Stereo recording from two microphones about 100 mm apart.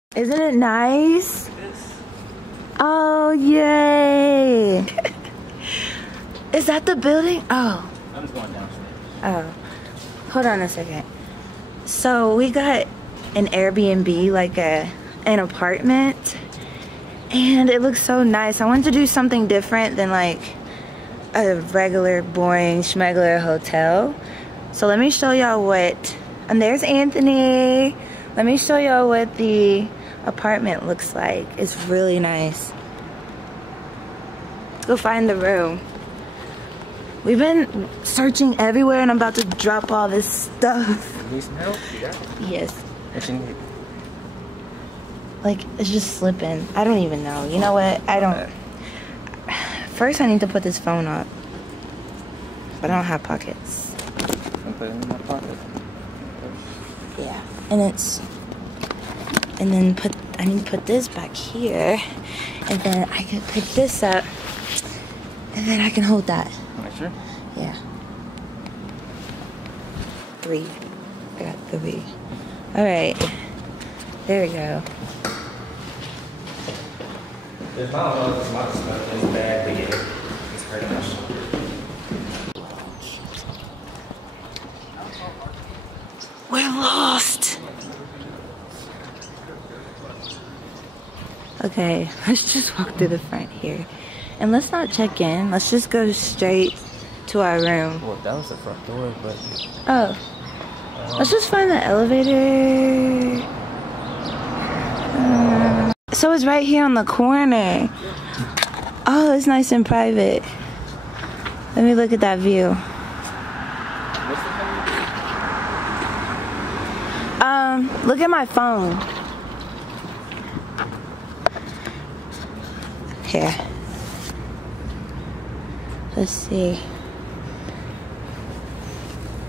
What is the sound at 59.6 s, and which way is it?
Speech, 5° left (ahead or behind).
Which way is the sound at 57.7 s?
40° right (ahead or behind).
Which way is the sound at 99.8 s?
10° right (ahead or behind).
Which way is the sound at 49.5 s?
10° right (ahead or behind).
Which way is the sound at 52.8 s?
5° right (ahead or behind).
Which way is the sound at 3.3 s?
15° left (ahead or behind).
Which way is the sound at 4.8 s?
15° right (ahead or behind).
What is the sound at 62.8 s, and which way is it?
Speech, 20° right (ahead or behind).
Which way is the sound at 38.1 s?
30° right (ahead or behind).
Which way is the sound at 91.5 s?
15° right (ahead or behind).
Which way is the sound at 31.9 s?
45° right (ahead or behind).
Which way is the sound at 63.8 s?
5° right (ahead or behind).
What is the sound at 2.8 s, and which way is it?
Speech, 35° left (ahead or behind).